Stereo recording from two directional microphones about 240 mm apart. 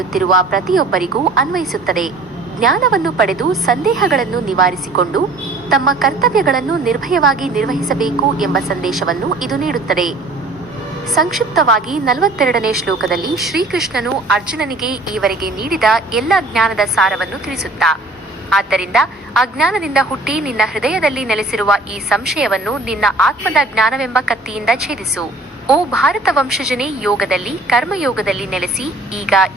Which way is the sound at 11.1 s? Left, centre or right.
Centre.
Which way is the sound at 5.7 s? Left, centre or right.
Centre.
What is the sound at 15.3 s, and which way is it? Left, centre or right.
A woman's voice, right.